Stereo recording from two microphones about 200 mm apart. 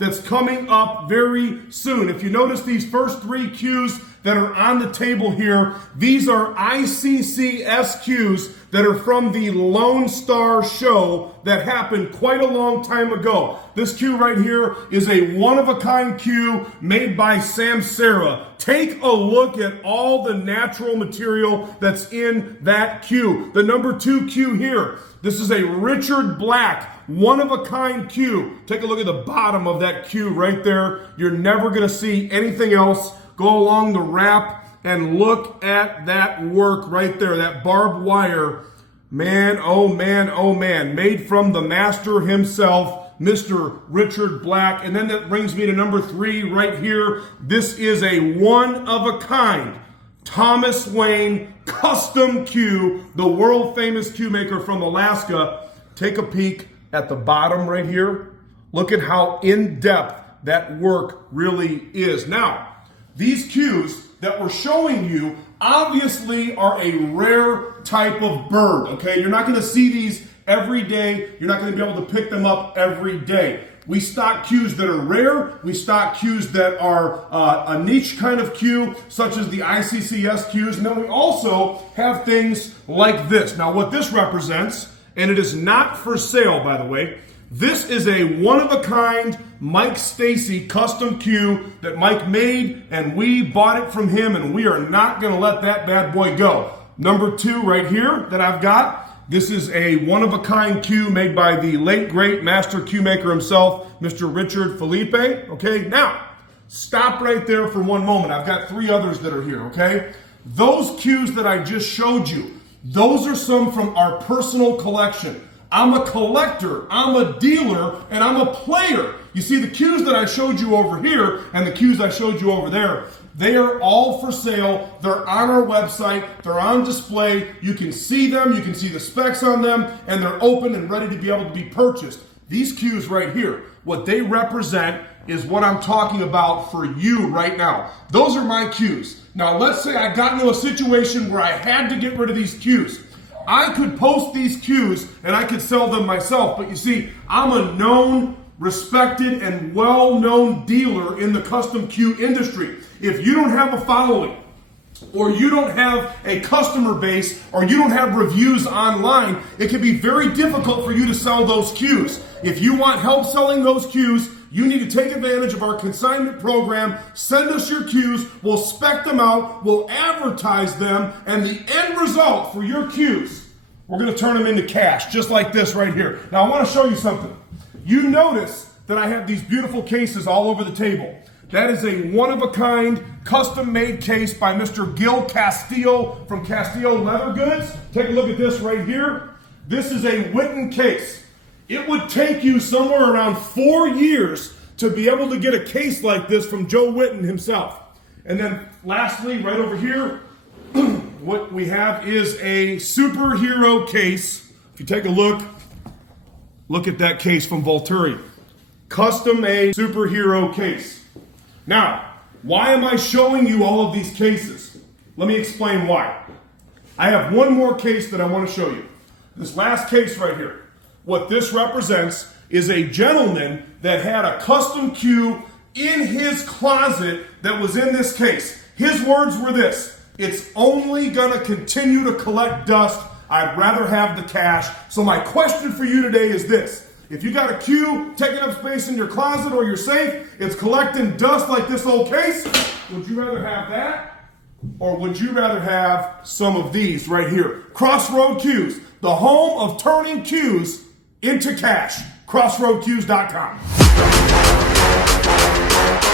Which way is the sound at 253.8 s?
Centre (ahead or behind).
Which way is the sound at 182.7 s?
60° right (ahead or behind).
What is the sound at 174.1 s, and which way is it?
Speech, 35° right (ahead or behind).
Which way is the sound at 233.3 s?
20° right (ahead or behind).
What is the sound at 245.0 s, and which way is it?
A man's voice, 20° right (ahead or behind).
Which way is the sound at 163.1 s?
25° right (ahead or behind).